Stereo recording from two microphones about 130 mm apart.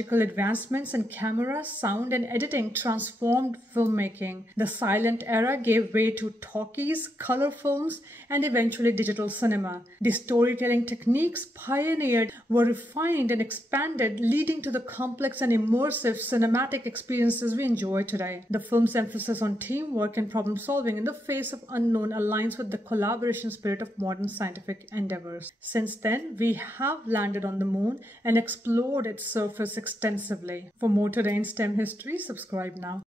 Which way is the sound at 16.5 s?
15° right (ahead or behind).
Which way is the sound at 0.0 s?
15° right (ahead or behind).